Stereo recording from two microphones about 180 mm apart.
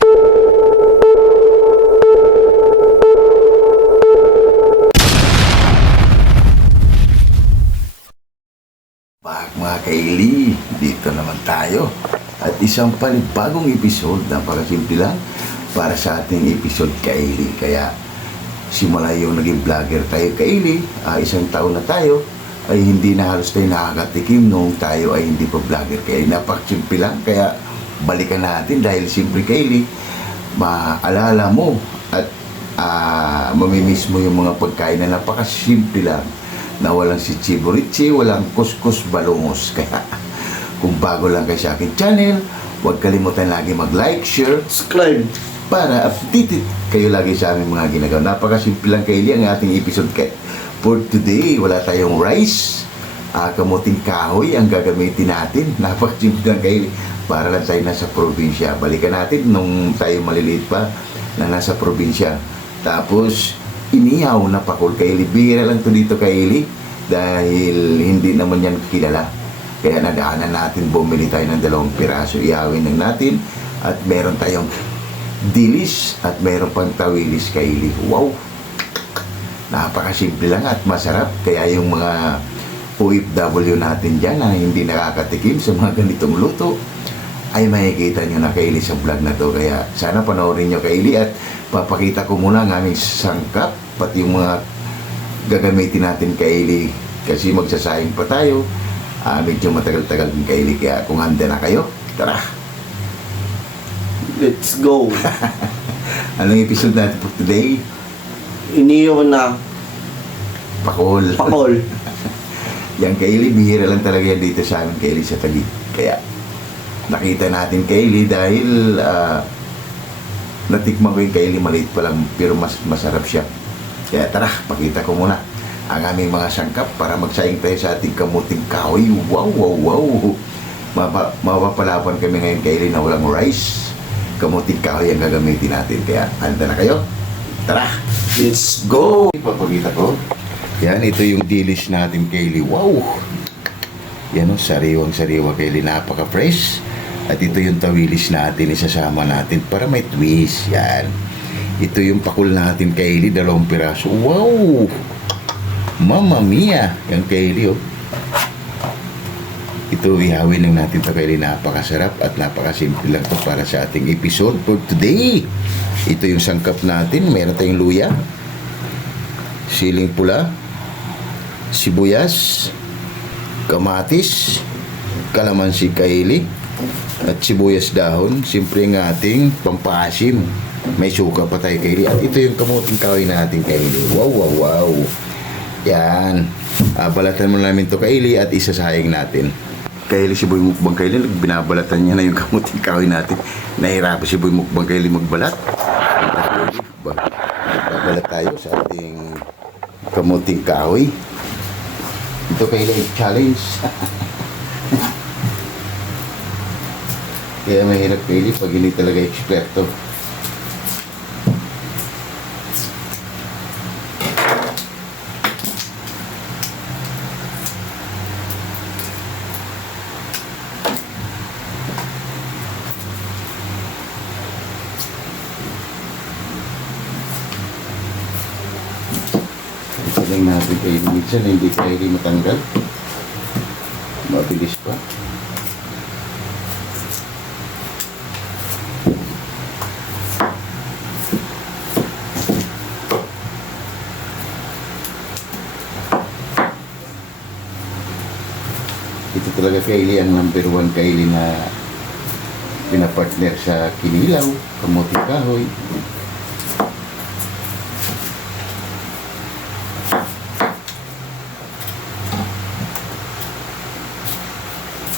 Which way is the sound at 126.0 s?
20° left (ahead or behind).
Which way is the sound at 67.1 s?
20° left (ahead or behind).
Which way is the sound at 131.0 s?
15° left (ahead or behind).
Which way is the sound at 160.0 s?
50° left (ahead or behind).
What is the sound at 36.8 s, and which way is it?
Speech, 15° left (ahead or behind).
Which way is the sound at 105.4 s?
15° left (ahead or behind).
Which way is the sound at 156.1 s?
55° left (ahead or behind).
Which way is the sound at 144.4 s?
50° left (ahead or behind).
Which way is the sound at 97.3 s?
20° left (ahead or behind).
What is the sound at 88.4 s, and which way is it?
Speech, 15° left (ahead or behind).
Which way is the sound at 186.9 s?
70° left (ahead or behind).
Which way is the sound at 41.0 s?
20° left (ahead or behind).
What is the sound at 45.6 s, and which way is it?
Speech, 20° left (ahead or behind).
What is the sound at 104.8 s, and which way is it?
Speech, centre (ahead or behind).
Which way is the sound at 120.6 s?
15° left (ahead or behind).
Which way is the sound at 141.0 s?
50° left (ahead or behind).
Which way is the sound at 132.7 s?
20° left (ahead or behind).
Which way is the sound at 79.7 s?
15° left (ahead or behind).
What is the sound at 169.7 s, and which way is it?
Speech, 60° left (ahead or behind).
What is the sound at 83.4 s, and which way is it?
Speech, 20° left (ahead or behind).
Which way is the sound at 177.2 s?
55° left (ahead or behind).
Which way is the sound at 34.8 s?
20° left (ahead or behind).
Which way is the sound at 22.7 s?
20° left (ahead or behind).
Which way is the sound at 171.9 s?
55° left (ahead or behind).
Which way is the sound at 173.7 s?
50° left (ahead or behind).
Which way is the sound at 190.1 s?
10° left (ahead or behind).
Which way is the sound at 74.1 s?
15° left (ahead or behind).